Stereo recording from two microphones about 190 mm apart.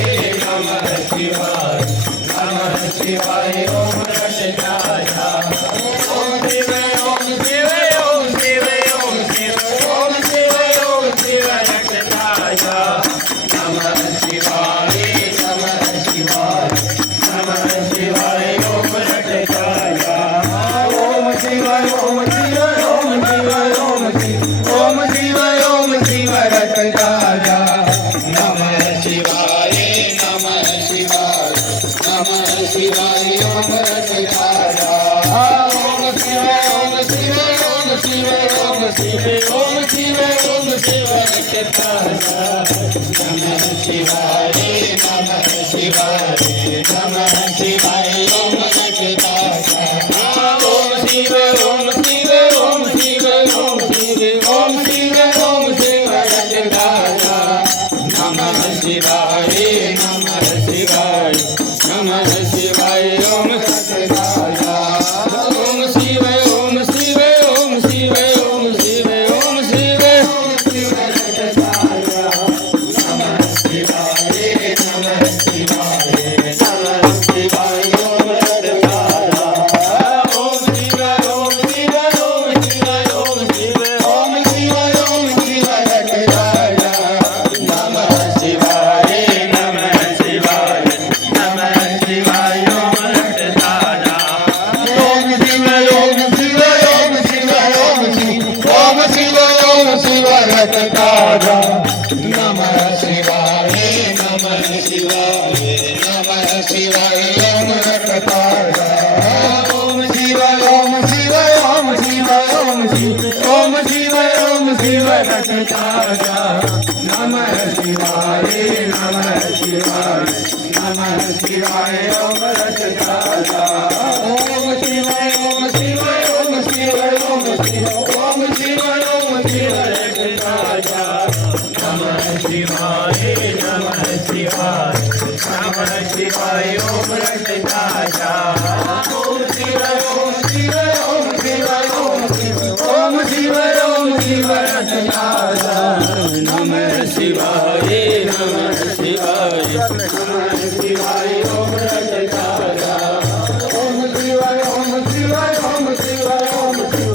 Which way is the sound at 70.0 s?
55° right (ahead or behind).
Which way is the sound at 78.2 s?
Centre (ahead or behind).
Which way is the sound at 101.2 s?
5° left (ahead or behind).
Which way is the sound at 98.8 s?
35° right (ahead or behind).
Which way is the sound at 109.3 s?
60° left (ahead or behind).